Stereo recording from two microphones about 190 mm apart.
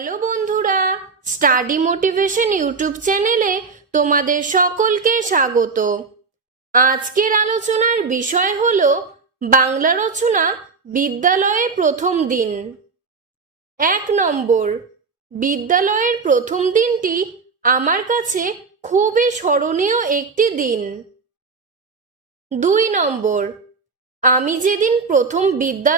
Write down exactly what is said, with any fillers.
Hello বন্ধুরা, study motivation YouTube চ্যানেলে তোমাদের সকলকে স্বাগত। আজকের আলোচনার বিষয় হলো বাংলা রচনা বিদ্যালয়ে প্রথম দিন। এক নম্বর, বিদ্যালয়ের প্রথম দিনটি আমার কাছে খুবই স্মরণীয় একটি দিন। দুই নম্বর, আমি যেদিন প্রথম বিদ্যালয়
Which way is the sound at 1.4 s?
45° right (ahead or behind).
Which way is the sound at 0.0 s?
45° right (ahead or behind).